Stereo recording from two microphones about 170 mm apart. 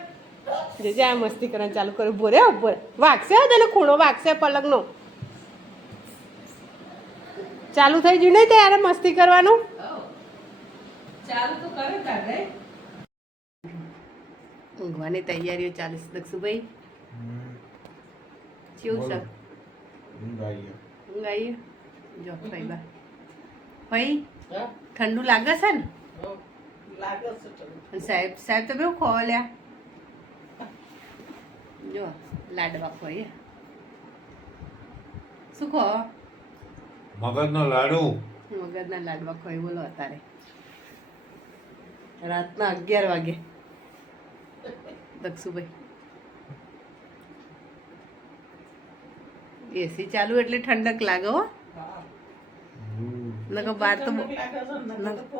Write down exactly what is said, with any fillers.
જે જ્યાં મસ્તી કરવાનું ચાલુ કર્યું બોરે ઉપર વાગશે તને ખૂણો વાગશે પલંગનો ચાલુ થઈ ગયું નહીં ત્યારે મસ્તી કરવાનું ચાલુ તો કરે તારે ઊંઘવાની તૈયારીઓ ચાલે છે દક્ષુભાઈ કેવું છે ઊંઘ આવી ઊંઘ આવી જો ભાઈ બા ભાઈ ઠંડુ લાગે છે ને લાગે છે સાહેબ સાહેબ તો બહુ ખોલ્યા જો લાડવા ખોઈ શું ખો મગજનો લાડુ મગજના લાડવા ખોઈ બોલો અત્યારે રાતના અગિયાર વાગે દક્ષુભાઈ એસી ચાલુ એટલે ઠંડક લાગે હો નકર બાર તો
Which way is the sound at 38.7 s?
20° right (ahead or behind).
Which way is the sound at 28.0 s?
15° right (ahead or behind).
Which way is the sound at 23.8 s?
10° right (ahead or behind).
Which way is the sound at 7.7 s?
5° right (ahead or behind).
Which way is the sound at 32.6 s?
35° right (ahead or behind).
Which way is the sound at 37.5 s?
10° left (ahead or behind).